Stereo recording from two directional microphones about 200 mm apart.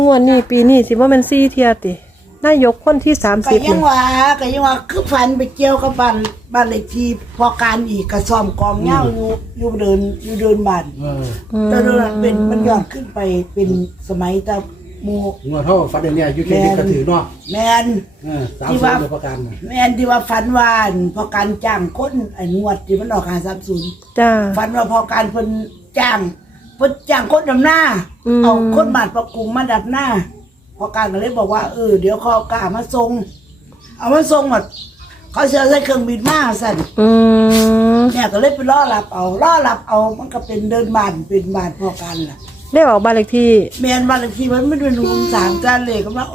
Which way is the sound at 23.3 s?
10° left (ahead or behind).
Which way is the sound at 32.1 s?
10° left (ahead or behind).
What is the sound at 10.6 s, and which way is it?
A woman's voice, 5° left (ahead or behind).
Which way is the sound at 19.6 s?
5° left (ahead or behind).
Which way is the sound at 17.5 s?
5° left (ahead or behind).